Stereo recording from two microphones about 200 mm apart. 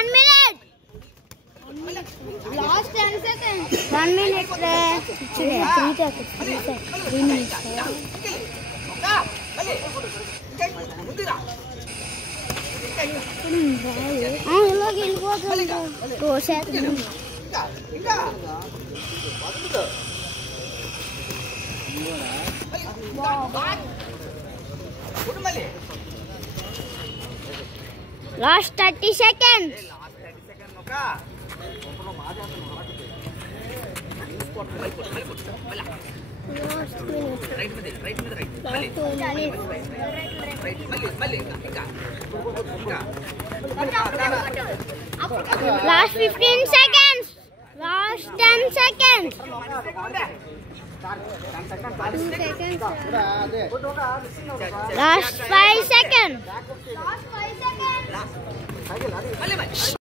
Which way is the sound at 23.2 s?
15° left (ahead or behind).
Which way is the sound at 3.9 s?
10° right (ahead or behind).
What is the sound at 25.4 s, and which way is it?
Speech, centre (ahead or behind).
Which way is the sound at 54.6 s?
Centre (ahead or behind).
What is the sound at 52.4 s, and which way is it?
Speech, 50° right (ahead or behind).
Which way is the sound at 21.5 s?
45° right (ahead or behind).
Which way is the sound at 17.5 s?
15° left (ahead or behind).